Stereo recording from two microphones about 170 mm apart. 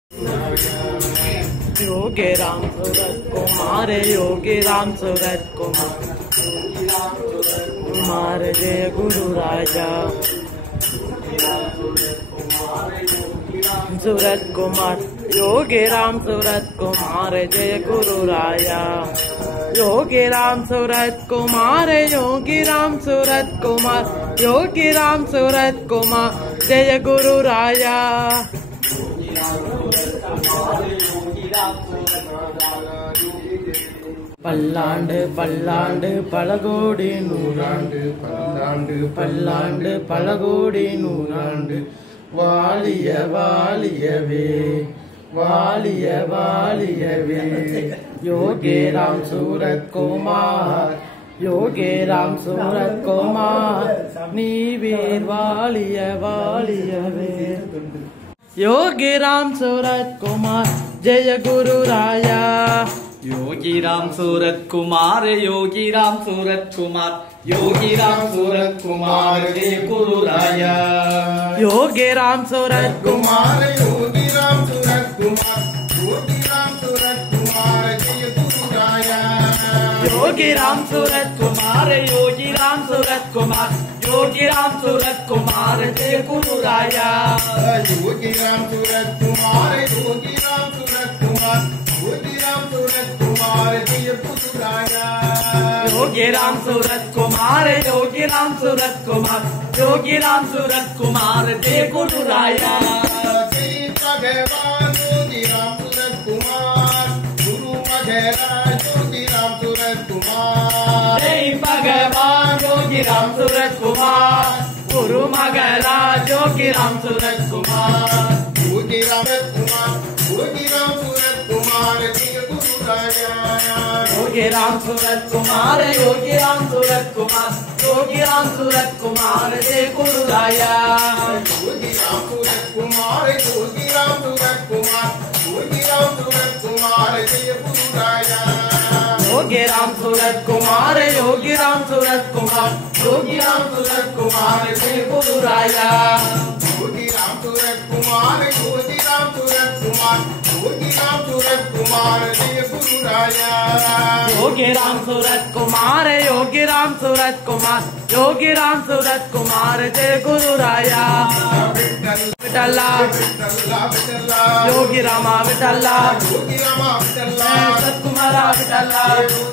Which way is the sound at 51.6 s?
10° left (ahead or behind).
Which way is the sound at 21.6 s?
5° right (ahead or behind).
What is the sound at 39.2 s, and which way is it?
Music, 5° left (ahead or behind).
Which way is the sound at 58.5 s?
5° right (ahead or behind).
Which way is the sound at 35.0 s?
Centre (ahead or behind).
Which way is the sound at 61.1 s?
25° right (ahead or behind).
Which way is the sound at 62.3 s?
20° right (ahead or behind).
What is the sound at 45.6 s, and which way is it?
Mantra, 5° left (ahead or behind).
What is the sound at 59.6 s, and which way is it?
Music, 25° right (ahead or behind).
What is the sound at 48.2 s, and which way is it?
Mantra, 10° left (ahead or behind).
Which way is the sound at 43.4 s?
Centre (ahead or behind).